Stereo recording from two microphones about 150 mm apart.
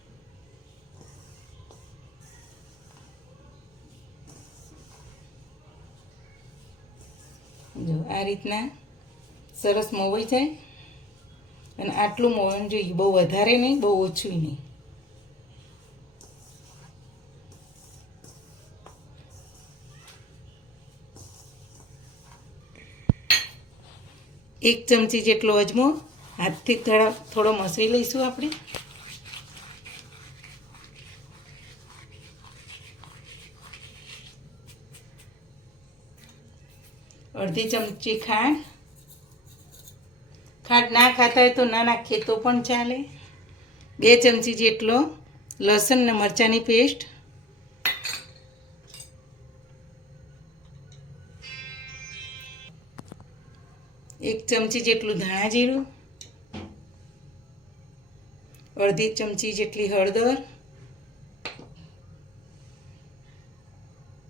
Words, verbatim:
જો આ રીતના સરસ મોવાઈ જાય અને આટલું મોવવું જોઈએ, બહુ વધારે નહીં બહુ ઓછું નહીં. એક ચમચી જેટલો અજમો હાથથી થોડા થોડો મસળી લઈશું આપણે. અડધી ચમચી ખાંડ. ખાંડ ના ખાતા હોય તો ના નાખીએ તો પણ ચાલે. બે ચમચી જેટલો લસણ ને મરચાંની પેસ્ટ. એક ચમચી જેટલું ધાણા જીરું. અડધી ચમચી જેટલી હળદર.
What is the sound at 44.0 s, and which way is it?
Speech, 60° left (ahead or behind).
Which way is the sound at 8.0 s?
75° left (ahead or behind).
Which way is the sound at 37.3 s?
40° left (ahead or behind).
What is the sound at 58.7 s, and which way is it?
A woman's voice, 70° left (ahead or behind).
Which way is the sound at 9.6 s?
65° left (ahead or behind).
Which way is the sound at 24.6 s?
60° left (ahead or behind).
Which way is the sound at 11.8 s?
70° left (ahead or behind).